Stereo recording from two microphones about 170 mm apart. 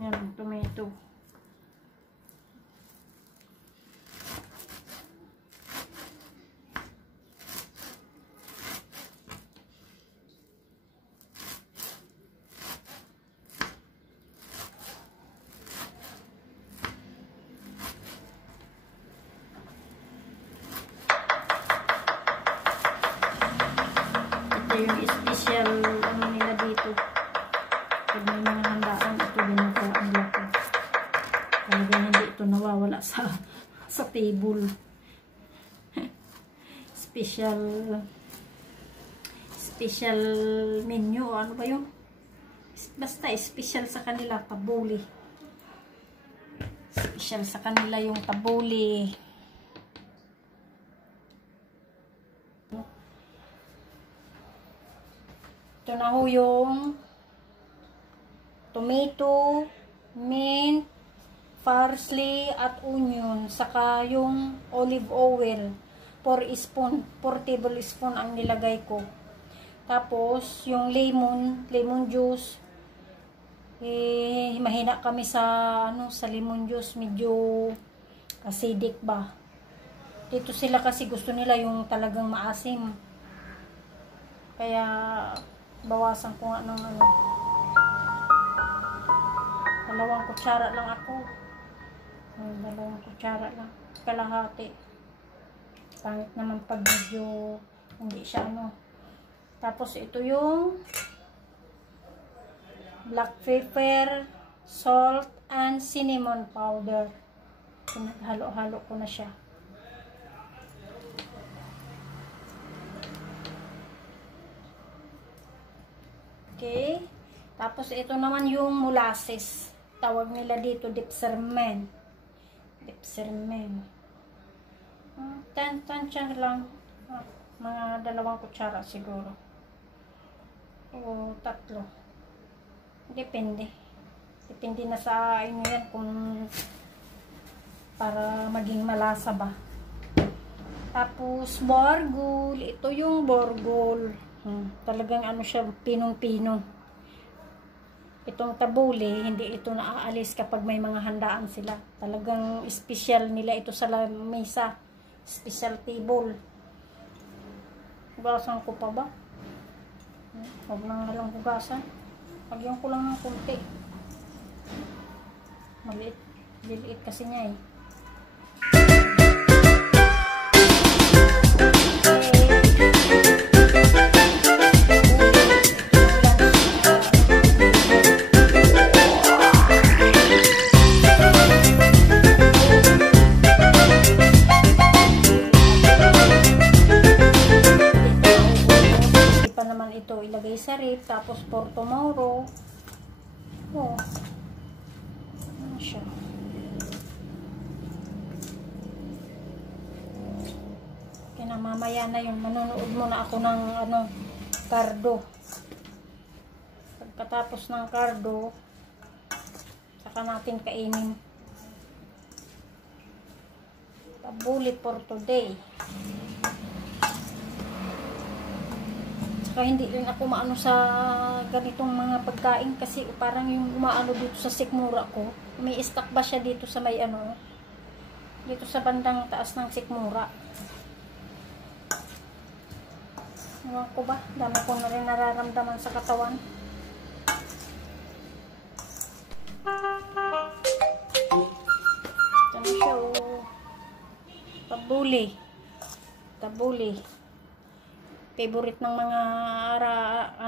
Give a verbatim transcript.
Yan, tomato. Ito yung special ano nila dito. Pag may mga handaan, ito ginagawa nila ko. Talaga hindi ito nawawala sa sa table. Special special menu. Ano ba yun? Basta special sa kanila, tabuli. Special sa kanila yung tabuli. Ito na ho yung tomato, mint, parsley at onion, saka yung olive oil, four spoon, four tablespoon ang nilagay ko. Tapos yung lemon, lemon juice, eh mahina kami sa ano sa lemon juice, medyo acidic ba. Dito sila kasi gusto nila yung talagang maasim. Kaya bawasan ko nga ng ano. Dalawang kutsara lang ako. Ay, dalawang kutsara lang. Kalahati. Pangit naman pag medyo hindi siya ano. Tapos ito yung black pepper, salt, and cinnamon powder. Halo-halo ko na siya. Okay. Tapos ito naman yung molasses. Tawag nila dito dipsermen. Dipsermen. Uh, tan tansya lang. Uh, mga dalawang kutsara siguro. O tatlo. Depende. Depende na sa inyo yan kung para maging malasa ba. Tapos borgol. Ito yung borgol. Hmm, talagang ano siya, pinong-pino. Itong tabuli, hindi ito naaalis kapag may mga handaan sila. Talagang special nila ito sa mesa. Special table. Hugasan ko pa ba? Huwag nang halang hugasan. Lagyan ko lang ng kunti. Maliit. Liliit kasi niya eh. Ilagay sa rip, tapos for tomorrow. Oh. Ano siya? Kaya mamaya na yun. Manonood muna ako ng ano, kardo. Pagkatapos ng kardo, saka natin kainin. Tabuli for today. Saka hindi rin ako maano sa ganitong mga pagkain kasi parang yung umaano dito sa sikmura ko. May stock ba siya dito sa may ano? Dito sa bandang taas ng sikmura. Ewan ko ba? Dami ko na rin nararamdaman sa katawan. Ito na siya oh. Tabuli. Tabuli. Favorite ng mga ara,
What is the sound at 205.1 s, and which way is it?
A woman's voice, 25° right (ahead or behind).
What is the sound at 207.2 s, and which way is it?
A woman's voice, 25° right (ahead or behind).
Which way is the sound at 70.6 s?
30° right (ahead or behind).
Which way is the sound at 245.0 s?
35° right (ahead or behind).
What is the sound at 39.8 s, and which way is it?
Speech, 10° right (ahead or behind).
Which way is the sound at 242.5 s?
15° right (ahead or behind).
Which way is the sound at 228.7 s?
25° right (ahead or behind).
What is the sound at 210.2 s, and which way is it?
A woman's voice, 30° right (ahead or behind).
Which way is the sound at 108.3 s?
30° right (ahead or behind).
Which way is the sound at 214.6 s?
25° right (ahead or behind).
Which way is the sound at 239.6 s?
Centre (ahead or behind).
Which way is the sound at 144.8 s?
35° right (ahead or behind).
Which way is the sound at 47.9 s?
25° right (ahead or behind).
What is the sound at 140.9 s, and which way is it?
Speech, 25° right (ahead or behind).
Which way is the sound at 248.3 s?
40° right (ahead or behind).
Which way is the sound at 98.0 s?
10° left (ahead or behind).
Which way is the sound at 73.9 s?
25° right (ahead or behind).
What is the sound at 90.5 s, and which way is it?
Mantra, 25° right (ahead or behind).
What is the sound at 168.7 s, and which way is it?
Music, centre (ahead or behind).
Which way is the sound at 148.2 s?
30° right (ahead or behind).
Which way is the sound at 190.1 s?
25° right (ahead or behind).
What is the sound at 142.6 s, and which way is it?
A woman's voice, 35° right (ahead or behind).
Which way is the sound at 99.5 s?
20° right (ahead or behind).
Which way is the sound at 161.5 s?
25° right (ahead or behind).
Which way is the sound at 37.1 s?
10° right (ahead or behind).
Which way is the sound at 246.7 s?
30° right (ahead or behind).